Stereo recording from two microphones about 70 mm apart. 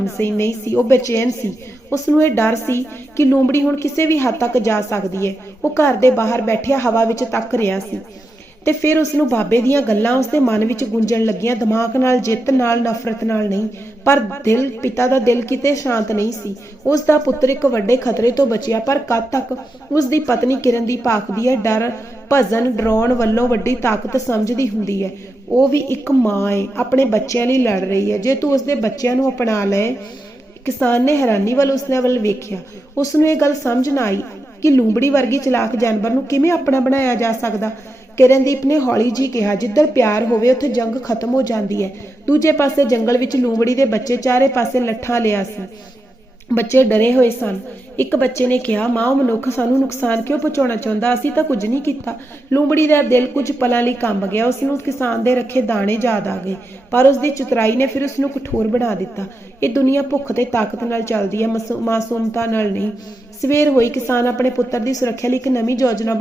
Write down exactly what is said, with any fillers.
ਸਹੀ ਨਹੀਂ ਸੀ, ਉਹ ਬੇਚੈਨ ਸੀ। ਉਸ ਨੂੰ ਇਹ ਡਰ ਸੀ ਕਿ ਲੋਮੜੀ ਹੁਣ ਕਿਸੇ ਵੀ ਹੱਦ ਤੱਕ ਜਾ ਸਕਦੀ ਹੈ। ਉਹ ਘਰ ਦੇ ਬਾਹਰ ਬੈਠਿਆ ਹਵਾ ਵਿੱਚ ਤੱਕ ਰਿਹਾ ਸੀ ਤੇ ਫਿਰ ਉਸ ਨੂੰ ਬਾਬੇ ਦੀਆਂ ਗੱਲਾਂ ਉਸਦੇ ਮਨ ਵਿੱਚ ਗੂੰਜਣ ਲੱਗੀਆਂ। ਦਿਮਾਗ ਨਾਲ, ਜਿੱਤ ਨਾਲ, ਨਫ਼ਰਤ ਨਾਲ ਨਹੀਂ, ਪਰ ਦਿਲ, ਪਿਤਾ ਦਾ ਦਿਲ ਕਿਤੇ ਸ਼ਾਂਤ ਨਹੀਂ ਸੀ। ਉਸ ਦਾ ਪੁੱਤਰ ਇੱਕ ਵੱਡੇ ਖਤਰੇ ਤੋਂ ਬਚਿਆ, ਪਰ ਕਦ ਤੱਕ? ਉਸ ਦੀ ਪਤਨੀ ਕਿਰਨ ਦੀ ਭਾਖਦੀ ਹੈ। ਡਰ, ਭਜਨ, ਡਰਾਉਣ ਵੱਲੋਂ ਵੱਡੀ ਤਾਕਤ ਸਮਝਦੀ ਹੁੰਦੀ ਹੈ। ਉਹ ਵੀ ਇੱਕ ਮਾਂ ਹੈ, ਆਪਣੇ ਬੱਚਿਆਂ ਲਈ ਲੜ ਰਹੀ ਹੈ। ਜੇ ਤੂੰ ਉਸਦੇ ਬੱਚਿਆਂ ਨੂੰ ਅਪਣਾ ਲਏ। ਕਿਸਾਨ ਨੇ ਹੈਰਾਨੀ ਵੱਲ ਉਸਨੇ ਵੱਲ ਵੇਖਿਆ। ਉਸ ਨੂੰ ਇਹ ਗੱਲ ਸਮਝ ਨਾ ਆਈ ਕਿ ਲੂੰਬੜੀ ਵਰਗੀ ਚਲਾਕ ਜਾਨਵਰ ਨੂੰ ਕਿਵੇਂ ਆਪਣਾ ਬਣਾਇਆ ਜਾ ਸਕਦਾ। ਕਿਰਨਦੀਪ ਨੇ ਹੌਲੀ ਜੀ ਕਿਹਾ, ਜਿੱਧਰ ਪਿਆਰ ਹੋਵੇ ਉੱਥੇ ਜੰਗ ਖਤਮ ਹੋ ਜਾਂਦੀ ਹੈ। ਦੂਜੇ ਪਾਸੇ ਜੰਗਲ ਵਿੱਚ ਲੂੰਬੜੀ ਦੇ ਬੱਚੇ ਚਾਰੇ ਪਾਸੇ ਲੱਠਾਂ ਲਿਆ ਸੀ। ਬੱਚੇ ਡਰੇ ਹੋਏ ਸਨ। ਇੱਕ ਬੱਚੇ ਨੇ ਕਿਹਾ, ਮਾਂ, ਉਹ ਮਨੁੱਖ ਸਾਨੂੰ ਨੁਕਸਾਨ ਕਿਉਂ ਪਹੁੰਚਾਉਣਾ ਚਾਹੁੰਦਾ? ਅਸੀਂ ਤਾਂ ਕੁਝ ਨਹੀਂ ਕੀਤਾ। ਲੂੰਬੜੀ ਦਾ ਦਿਲ ਕੁਝ ਪਲਾਂ ਲਈ ਕੰਬ ਗਿਆ। ਉਸ ਨੂੰ ਕਿਸਾਨ ਦੇ ਰੱਖੇ ਦਾਣੇ ਯਾਦ ਆ ਗਏ, ਪਰ ਉਸ ਦੀ ਚਤੁਰਾਈ ਨੇ ਫਿਰ ਉਸ ਨੂੰ ਕਠੋਰ ਬਣਾ ਦਿੱਤਾ। ਇਹ ਦੁਨੀਆ ਭੁੱਖ ਤੇ ਤਾਕਤ ਨਾਲ ਚੱਲਦੀ ਹੈ, ਮਾਸੂਮਤਾ ਨਾਲ ਨਹੀਂ। ਸਵੇਰ ਹੋਈ। ਕਿਸਾਨ ਆਪਣੇ ਪੁੱਤਰ ਦੀ ਸੁਰੱਖਿਆ ਲਈ ਇੱਕ ਨਵੀਂ ਯੋਜਨਾ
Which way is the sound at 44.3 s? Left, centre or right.
Left.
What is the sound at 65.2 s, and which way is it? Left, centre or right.
A woman's voice, left.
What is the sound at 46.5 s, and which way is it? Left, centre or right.
A woman's voice, left.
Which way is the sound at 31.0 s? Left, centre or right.
Left.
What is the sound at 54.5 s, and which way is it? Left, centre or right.
A woman's voice, left.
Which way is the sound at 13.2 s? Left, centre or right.
Left.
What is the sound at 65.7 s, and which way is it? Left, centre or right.
A woman's voice, left.